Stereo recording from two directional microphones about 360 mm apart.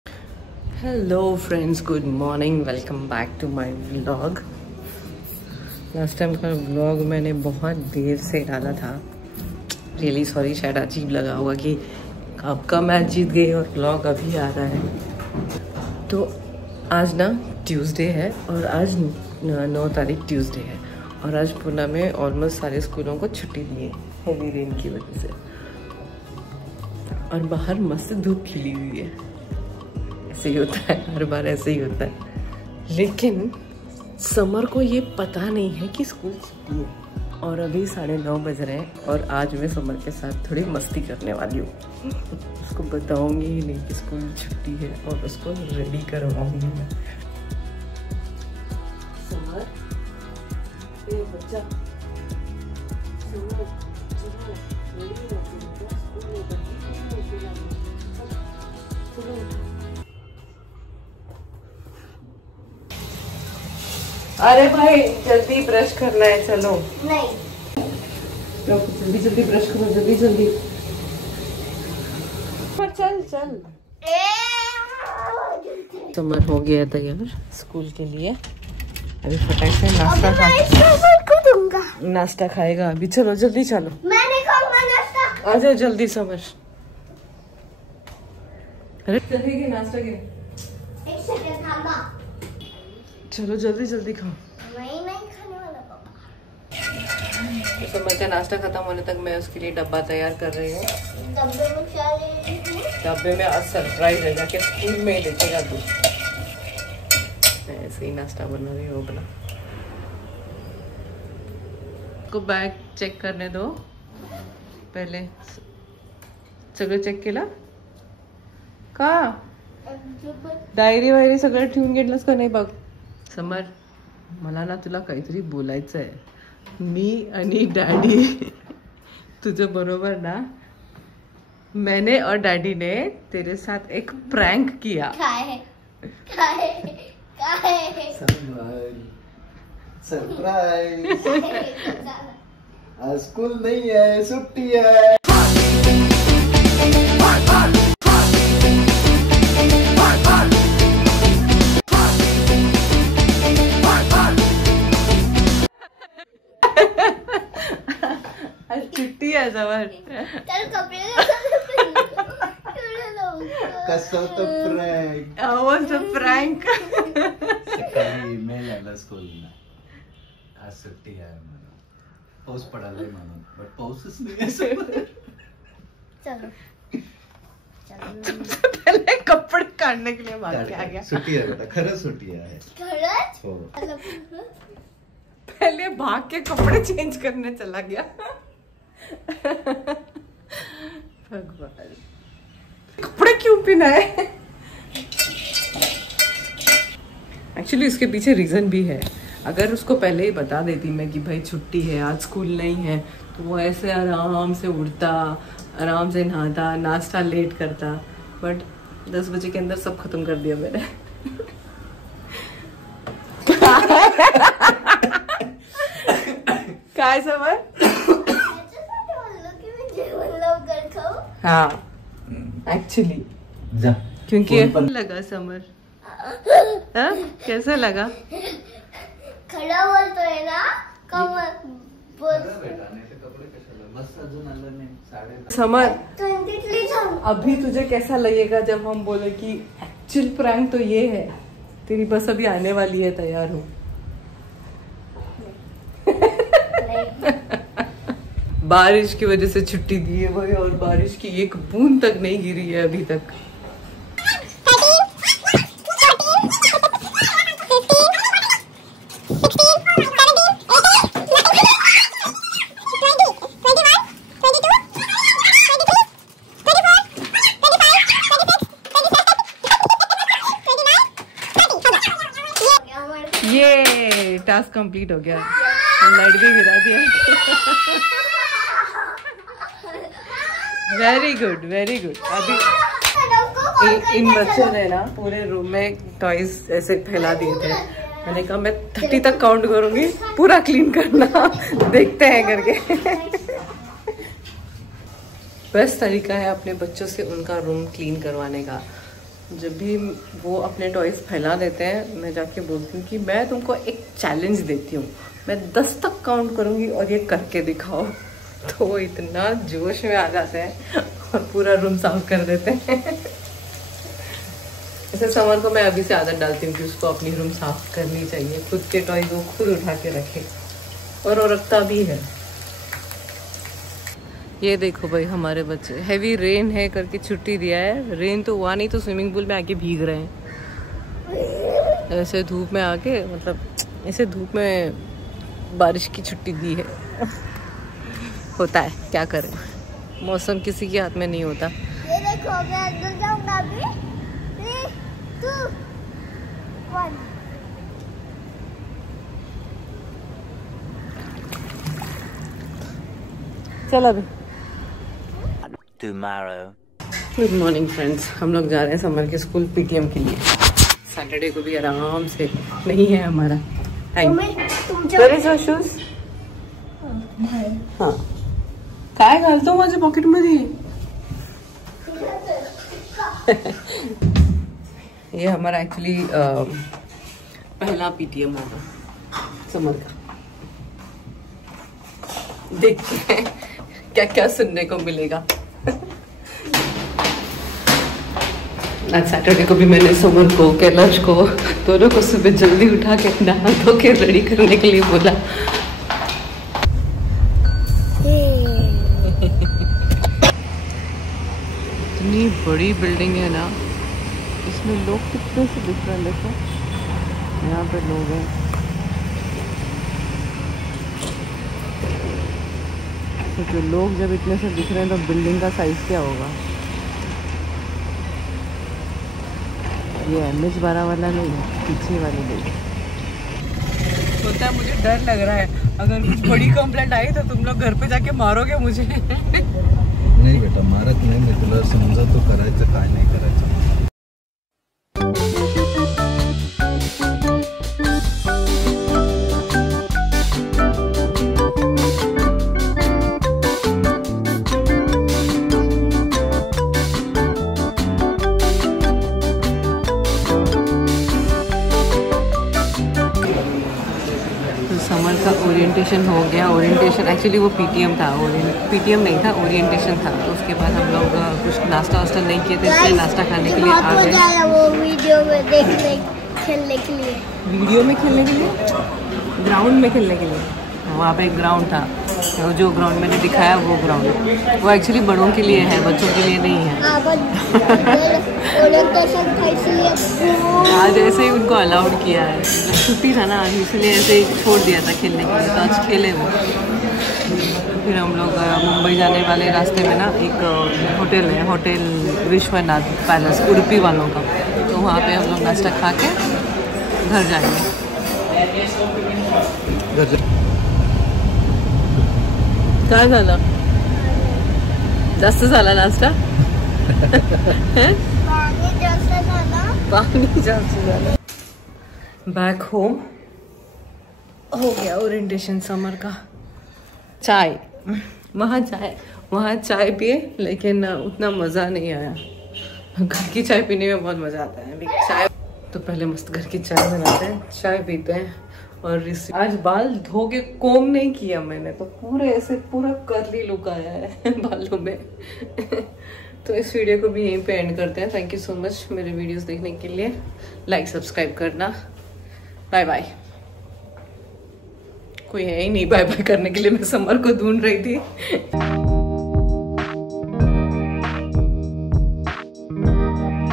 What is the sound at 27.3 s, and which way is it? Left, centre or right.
Speech, centre.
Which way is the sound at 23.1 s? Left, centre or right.
Centre.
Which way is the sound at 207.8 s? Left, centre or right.
Centre.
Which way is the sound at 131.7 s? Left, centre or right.
Centre.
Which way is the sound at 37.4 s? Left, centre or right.
Centre.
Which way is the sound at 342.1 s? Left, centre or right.
Centre.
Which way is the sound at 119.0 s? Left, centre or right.
Centre.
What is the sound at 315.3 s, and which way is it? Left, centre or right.
Speech, centre.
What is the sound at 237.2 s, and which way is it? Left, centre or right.
Speech, centre.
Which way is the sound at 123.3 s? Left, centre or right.
Centre.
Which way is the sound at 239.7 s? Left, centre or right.
Centre.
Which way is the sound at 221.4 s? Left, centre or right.
Centre.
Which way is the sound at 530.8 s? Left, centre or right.
Centre.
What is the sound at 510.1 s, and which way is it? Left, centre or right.
Speech, centre.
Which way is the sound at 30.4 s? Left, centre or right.
Centre.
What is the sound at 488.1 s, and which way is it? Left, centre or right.
A man's voice, centre.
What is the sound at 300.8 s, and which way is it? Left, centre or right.
Speech, centre.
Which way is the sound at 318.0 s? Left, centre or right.
Centre.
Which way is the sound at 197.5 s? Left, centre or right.
Centre.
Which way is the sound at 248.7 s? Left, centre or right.
Centre.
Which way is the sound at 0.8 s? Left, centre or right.
Centre.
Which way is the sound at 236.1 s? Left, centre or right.
Centre.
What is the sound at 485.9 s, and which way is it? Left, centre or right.
A man's voice, centre.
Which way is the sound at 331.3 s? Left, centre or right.
Centre.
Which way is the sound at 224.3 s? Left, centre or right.
Centre.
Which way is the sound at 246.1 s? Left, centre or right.
Centre.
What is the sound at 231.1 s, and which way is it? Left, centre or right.
Child singing, centre.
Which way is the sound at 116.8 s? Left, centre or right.
Centre.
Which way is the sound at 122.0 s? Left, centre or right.
Centre.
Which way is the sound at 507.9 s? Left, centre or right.
Centre.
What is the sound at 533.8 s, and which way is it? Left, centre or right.
A woman's voice, centre.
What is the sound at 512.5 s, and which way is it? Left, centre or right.
A woman's voice, centre.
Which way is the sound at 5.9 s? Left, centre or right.
Centre.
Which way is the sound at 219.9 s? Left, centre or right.
Centre.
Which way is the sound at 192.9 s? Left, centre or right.
Centre.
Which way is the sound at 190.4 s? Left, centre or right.
Centre.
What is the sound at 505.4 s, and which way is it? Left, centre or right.
A woman's voice, centre.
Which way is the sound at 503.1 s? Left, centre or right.
Centre.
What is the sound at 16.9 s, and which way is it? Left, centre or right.
Speech, centre.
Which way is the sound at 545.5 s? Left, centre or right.
Centre.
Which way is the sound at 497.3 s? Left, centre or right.
Centre.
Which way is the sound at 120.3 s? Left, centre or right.
Centre.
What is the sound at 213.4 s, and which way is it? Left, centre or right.
Snicker, centre.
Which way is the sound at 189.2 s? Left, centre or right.
Centre.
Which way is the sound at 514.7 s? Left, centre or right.
Centre.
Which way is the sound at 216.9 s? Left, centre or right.
Centre.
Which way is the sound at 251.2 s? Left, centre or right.
Centre.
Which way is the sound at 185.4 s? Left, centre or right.
Centre.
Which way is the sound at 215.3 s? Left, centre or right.
Centre.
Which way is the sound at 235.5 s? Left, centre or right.
Centre.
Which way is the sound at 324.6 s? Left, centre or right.
Centre.